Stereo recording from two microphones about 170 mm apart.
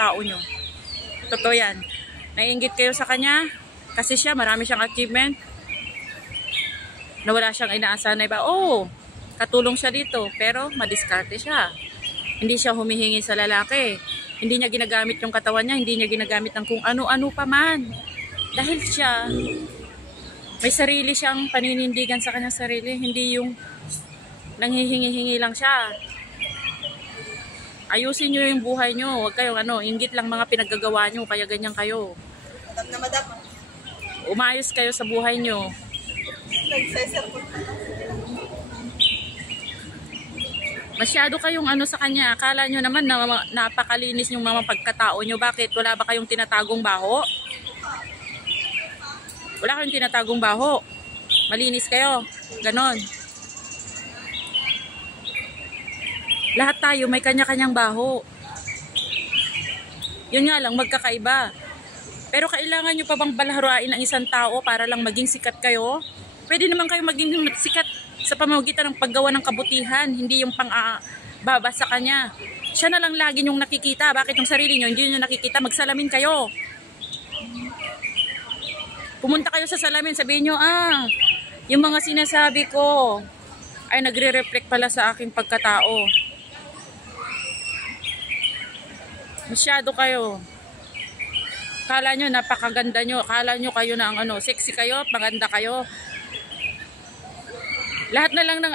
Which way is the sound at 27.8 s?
15° left (ahead or behind).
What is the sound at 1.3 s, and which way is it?
A woman's voice, 15° left (ahead or behind).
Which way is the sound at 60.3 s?
15° left (ahead or behind).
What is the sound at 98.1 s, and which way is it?
A man's voice, 10° left (ahead or behind).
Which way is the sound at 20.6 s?
15° left (ahead or behind).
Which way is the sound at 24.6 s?
15° left (ahead or behind).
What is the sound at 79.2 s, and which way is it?
A man's voice, 15° left (ahead or behind).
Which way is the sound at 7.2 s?
10° left (ahead or behind).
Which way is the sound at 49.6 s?
10° left (ahead or behind).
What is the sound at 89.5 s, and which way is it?
A man's voice, 10° left (ahead or behind).